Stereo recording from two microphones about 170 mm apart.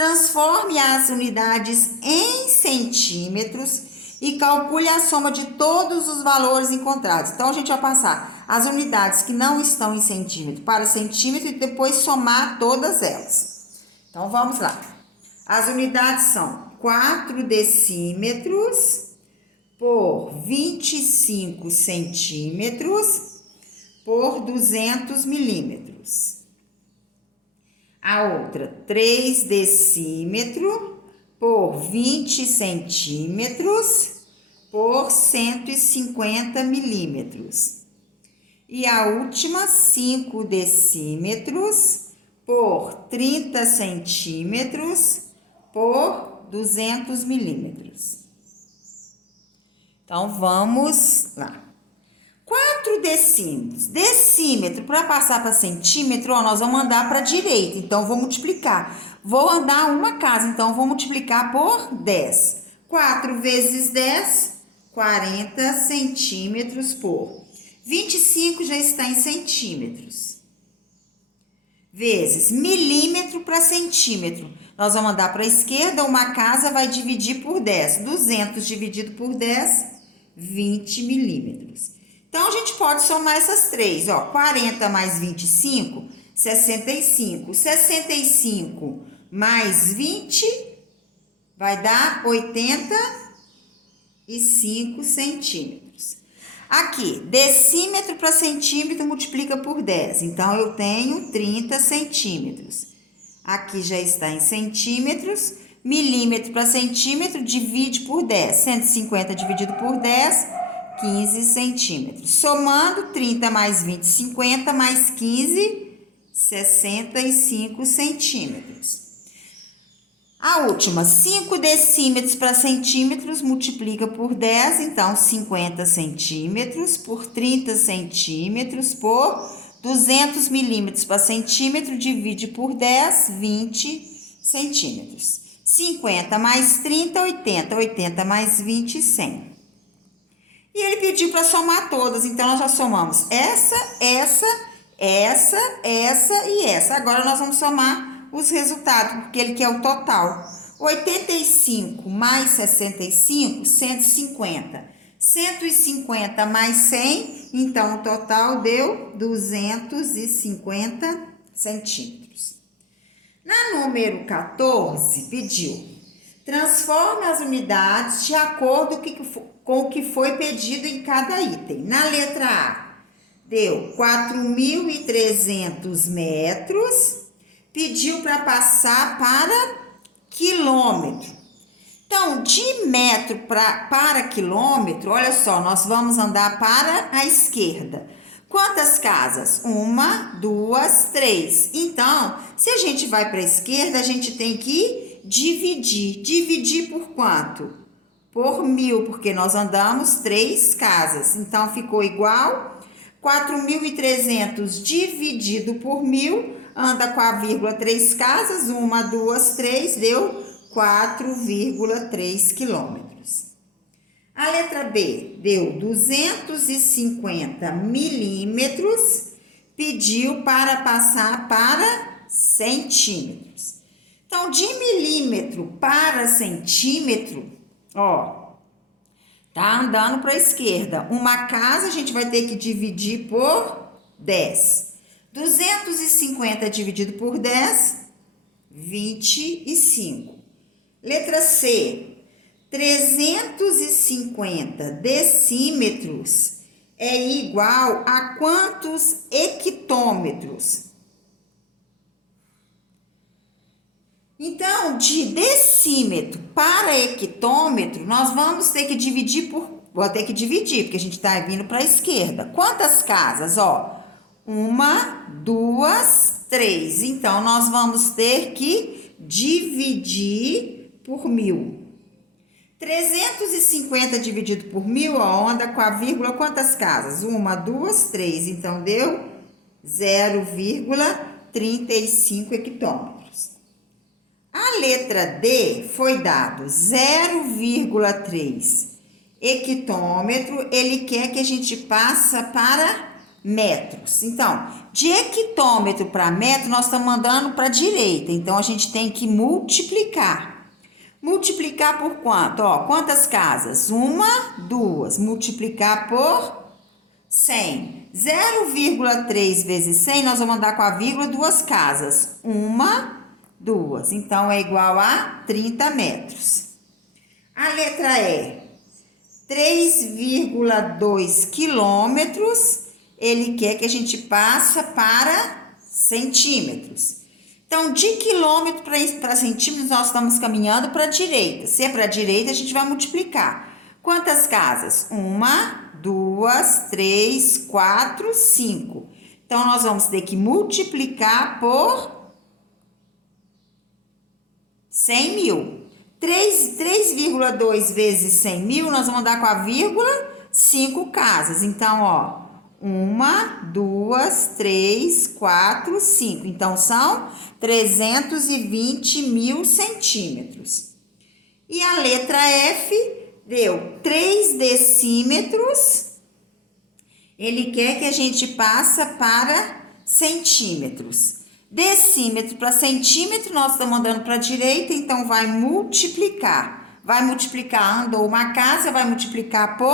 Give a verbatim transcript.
Transforme as unidades em centímetros e calcule a soma de todos os valores encontrados. Então, a gente vai passar as unidades que não estão em centímetro para centímetro e depois somar todas elas. Então, vamos lá. As unidades são quatro decímetros por vinte e cinco centímetros por duzentos milímetros. A outra, três decímetros por vinte centímetros por cento e cinquenta milímetros. E a última, cinco decímetros por trinta centímetros por duzentos milímetros. Então, vamos lá. quatro decímetros. Decímetro, para passar para centímetro, ó, nós vamos andar para a direita. Então, vou multiplicar. Vou andar uma casa, então, vou multiplicar por dez. quatro vezes dez, quarenta centímetros por. vinte e cinco já está em centímetros. Vezes milímetro para centímetro. Nós vamos andar para a esquerda, uma casa vai dividir por dez. duzentos dividido por dez, vinte milímetros. Então, a gente pode somar essas três, ó. quarenta mais vinte e cinco, sessenta e cinco. sessenta e cinco mais vinte vai dar oitenta e cinco centímetros. Aqui, decímetro para centímetro multiplica por dez. Então, eu tenho trinta centímetros. Aqui já está em centímetros. Milímetro para centímetro divide por dez. cento e cinquenta dividido por dez, quinze centímetros. Somando, trinta mais vinte, cinquenta mais quinze, sessenta e cinco centímetros. A última, cinco decímetros para centímetros, multiplica por dez, então cinquenta centímetros por trinta centímetros por duzentos milímetros para centímetro, divide por dez, vinte centímetros. cinquenta mais trinta, oitenta. oitenta mais vinte, cem. E ele pediu para somar todas, então nós já somamos essa, essa, essa, essa e essa. Agora nós vamos somar os resultados, porque ele quer o total. oitenta e cinco mais sessenta e cinco, cento e cinquenta. cento e cinquenta mais cem, então o total deu duzentos e cinquenta centímetros. Na número quatorze, pediu: transforme as unidades de acordo com o que foi pedido em cada item. Na letra A, deu quatro mil e trezentos metros. Pediu para passar para quilômetro. Então, de metro pra, para quilômetro, olha só, nós vamos andar para a esquerda. Quantas casas? Uma, duas, três. Então, se a gente vai para a esquerda, a gente tem que dividir. Dividir por quanto? por mil, porque nós andamos três casas. Então, ficou igual quatro mil e trezentos dividido por mil, anda com a vírgula três casas, uma, duas, três, deu quatro vírgula três quilômetros. A letra B deu duzentos e cinquenta milímetros, pediu para passar para centímetros. Então, de milímetro para centímetro, ó, tá andando para a esquerda. Uma casa a gente vai ter que dividir por dez. duzentos e cinquenta dividido por dez, vinte e cinco. Letra C, trezentos e cinquenta decímetros é igual a quantos hectômetros? Então, de decímetro para hectômetro, nós vamos ter que dividir por... Vou ter que dividir, porque a gente está vindo para a esquerda. Quantas casas? Ó, uma, duas, três. Então, nós vamos ter que dividir por mil. trezentos e cinquenta dividido por mil, ó, anda com a vírgula, quantas casas? Uma, duas, três. Então, deu zero vírgula trinta e cinco hectômetros. A letra D foi dado zero vírgula três hectômetro, ele quer que a gente passe para metros. Então, de hectômetro para metro, nós estamos mandando para a direita. Então, a gente tem que multiplicar. Multiplicar por quanto? Ó, quantas casas? Uma, duas. Multiplicar por cem. zero vírgula três vezes cem, nós vamos andar com a vírgula, duas casas. Uma, duas. Então, é igual a trinta metros. A letra E, três vírgula dois quilômetros, ele quer que a gente passe para centímetros. Então, de quilômetro para centímetros, nós estamos caminhando para a direita. Se é para a direita, a gente vai multiplicar. Quantas casas? Uma, duas, três, quatro, cinco. Então, nós vamos ter que multiplicar por cem mil. três vírgula dois vezes cem mil, nós vamos andar com a vírgula, cinco casas. Então, ó, uma, duas, três, quatro, cinco. Então, são trezentos e vinte mil centímetros. E a letra F deu três decímetros. Ele quer que a gente passe para centímetros. Decímetro para centímetro, nós estamos andando para a direita, então vai multiplicar. Vai multiplicar, andou uma casa, vai multiplicar por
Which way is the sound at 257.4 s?
45° left (ahead or behind).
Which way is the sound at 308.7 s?
40° left (ahead or behind).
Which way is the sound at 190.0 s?
40° left (ahead or behind).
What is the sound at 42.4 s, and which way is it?
A woman's voice, 50° left (ahead or behind).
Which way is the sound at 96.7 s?
40° left (ahead or behind).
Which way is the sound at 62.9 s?
50° left (ahead or behind).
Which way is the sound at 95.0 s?
50° left (ahead or behind).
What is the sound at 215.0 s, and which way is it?
A woman's voice, 45° left (ahead or behind).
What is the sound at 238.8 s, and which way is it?
A woman's voice, 45° left (ahead or behind).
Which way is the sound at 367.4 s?
45° left (ahead or behind).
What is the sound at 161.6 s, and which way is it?
A woman's voice, 35° left (ahead or behind).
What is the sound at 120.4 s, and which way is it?
A woman's voice, 25° left (ahead or behind).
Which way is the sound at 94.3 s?
50° left (ahead or behind).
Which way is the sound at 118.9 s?
30° left (ahead or behind).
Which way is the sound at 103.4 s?
45° left (ahead or behind).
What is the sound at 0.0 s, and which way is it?
A woman's voice, 25° left (ahead or behind).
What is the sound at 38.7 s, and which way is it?
A woman's voice, 35° left (ahead or behind).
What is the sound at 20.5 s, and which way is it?
A woman's voice, 45° left (ahead or behind).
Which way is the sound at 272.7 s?
40° left (ahead or behind).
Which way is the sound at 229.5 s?
35° left (ahead or behind).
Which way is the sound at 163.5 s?
50° left (ahead or behind).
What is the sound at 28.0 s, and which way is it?
A woman's voice, 45° left (ahead or behind).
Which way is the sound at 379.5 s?
35° left (ahead or behind).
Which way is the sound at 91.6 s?
50° left (ahead or behind).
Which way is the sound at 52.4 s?
35° left (ahead or behind).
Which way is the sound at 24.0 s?
50° left (ahead or behind).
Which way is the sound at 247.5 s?
40° left (ahead or behind).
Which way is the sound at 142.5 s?
45° left (ahead or behind).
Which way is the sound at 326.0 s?
35° left (ahead or behind).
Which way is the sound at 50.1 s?
35° left (ahead or behind).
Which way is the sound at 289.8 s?
50° left (ahead or behind).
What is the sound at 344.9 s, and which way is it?
A woman's voice, 35° left (ahead or behind).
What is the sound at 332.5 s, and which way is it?
A woman's voice, 40° left (ahead or behind).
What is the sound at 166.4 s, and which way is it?
A woman's voice, 45° left (ahead or behind).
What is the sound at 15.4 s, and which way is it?
A woman's voice, 45° left (ahead or behind).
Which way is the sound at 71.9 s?
45° left (ahead or behind).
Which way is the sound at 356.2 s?
35° left (ahead or behind).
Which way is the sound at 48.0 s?
30° left (ahead or behind).